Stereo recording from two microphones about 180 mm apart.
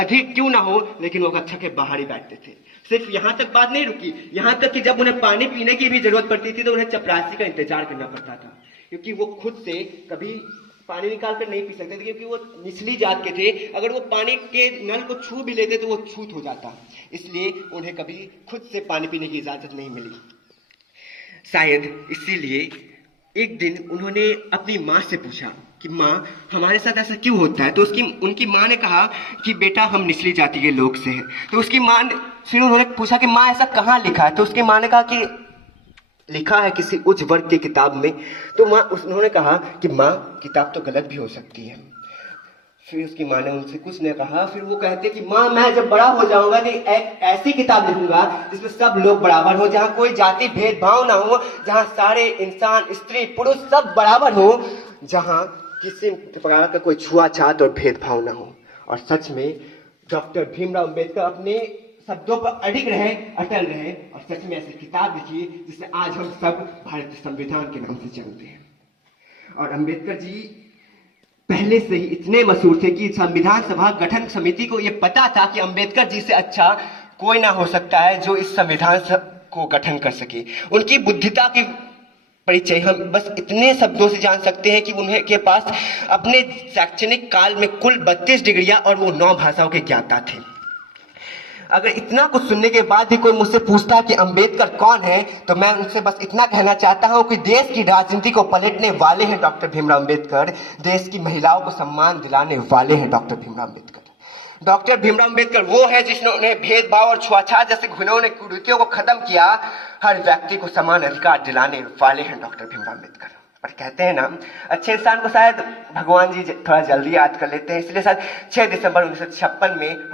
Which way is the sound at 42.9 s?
60° right (ahead or behind).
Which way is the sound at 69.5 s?
60° right (ahead or behind).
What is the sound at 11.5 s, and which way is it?
A woman's voice, 25° right (ahead or behind).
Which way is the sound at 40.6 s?
60° right (ahead or behind).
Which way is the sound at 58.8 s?
25° left (ahead or behind).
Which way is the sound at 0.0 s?
50° left (ahead or behind).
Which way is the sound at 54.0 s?
5° left (ahead or behind).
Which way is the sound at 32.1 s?
35° right (ahead or behind).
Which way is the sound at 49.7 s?
35° right (ahead or behind).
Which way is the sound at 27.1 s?
60° right (ahead or behind).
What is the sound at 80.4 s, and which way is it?
A man's voice, 55° right (ahead or behind).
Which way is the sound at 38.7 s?
35° right (ahead or behind).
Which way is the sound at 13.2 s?
55° right (ahead or behind).